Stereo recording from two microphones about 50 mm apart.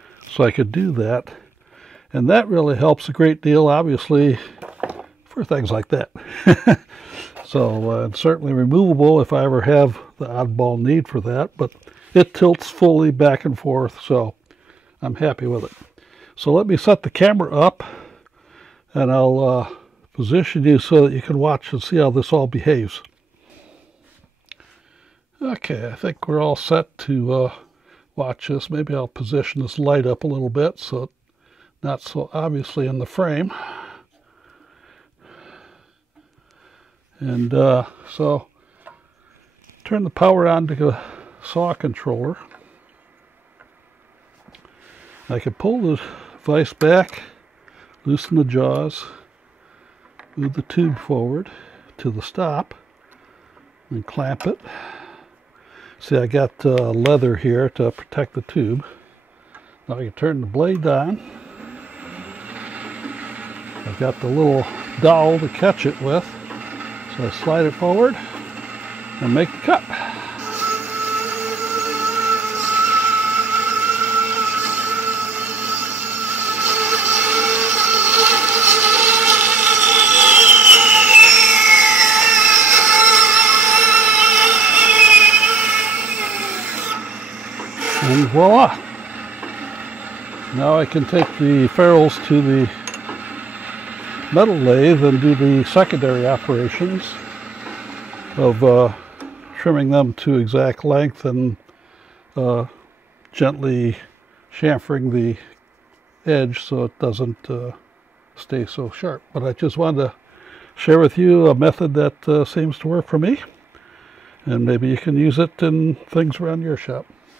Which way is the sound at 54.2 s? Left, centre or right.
Centre.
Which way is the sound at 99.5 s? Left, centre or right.
Centre.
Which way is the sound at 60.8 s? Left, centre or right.
Centre.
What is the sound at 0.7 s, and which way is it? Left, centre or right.
Speech, centre.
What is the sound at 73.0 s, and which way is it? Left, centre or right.
Music, right.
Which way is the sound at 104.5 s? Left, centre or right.
Centre.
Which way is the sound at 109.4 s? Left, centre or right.
Centre.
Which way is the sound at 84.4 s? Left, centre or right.
Right.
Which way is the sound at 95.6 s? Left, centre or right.
Centre.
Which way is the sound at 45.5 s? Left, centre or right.
Centre.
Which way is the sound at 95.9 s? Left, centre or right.
Right.